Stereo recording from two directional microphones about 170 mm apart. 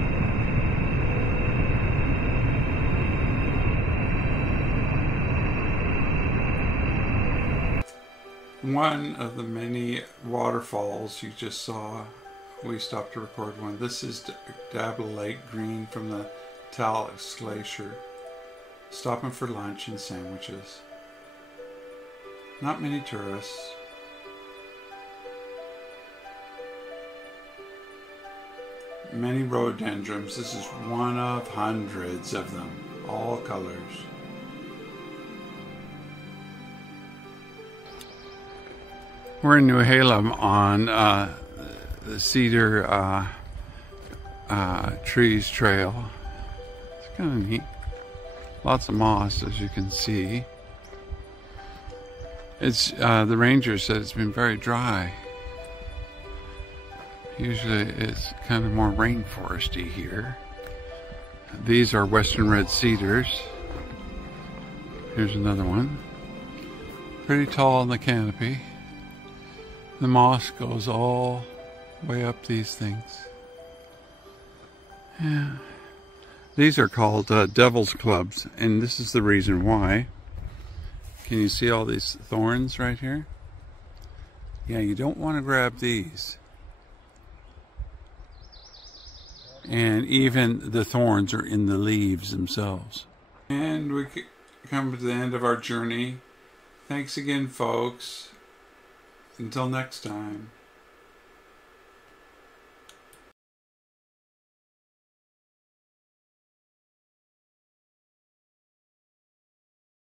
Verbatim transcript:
One of the many waterfalls you just saw, we stopped to record one. This is Dabla Lake Green from the Talix Glacier. Stopping for lunch and sandwiches. Not many tourists. Many rhododendrons. This is one of hundreds of them, all colors. We're in New Halem on uh, the Cedar uh, uh, Trees Trail. It's kind of neat. Lots of moss, as you can see. It's uh, the ranger said it's been very dry. Usually it's kind of more rainforesty here. These are western red cedars. Here's another one. Pretty tall in the canopy. The moss goes all the way up these things. Yeah. These are called uh, devil's clubs, and this is the reason why. Can you see all these thorns right here? Yeah, you don't want to grab these. And even the thorns are in the leaves themselves. And we come to the end of our journey. Thanks again, folks. Until next time.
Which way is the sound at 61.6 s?
10° left (ahead or behind).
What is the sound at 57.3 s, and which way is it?
Speech, 5° left (ahead or behind).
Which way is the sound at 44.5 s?
10° left (ahead or behind).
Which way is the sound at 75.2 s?
Centre (ahead or behind).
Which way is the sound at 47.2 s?
10° left (ahead or behind).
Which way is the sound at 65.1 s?
10° left (ahead or behind).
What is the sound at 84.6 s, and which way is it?
Speech, 15° left (ahead or behind).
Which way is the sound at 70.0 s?
10° right (ahead or behind).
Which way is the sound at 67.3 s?
Centre (ahead or behind).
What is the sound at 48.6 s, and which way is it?
Speech, 10° left (ahead or behind).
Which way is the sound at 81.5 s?
25° left (ahead or behind).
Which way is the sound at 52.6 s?
Centre (ahead or behind).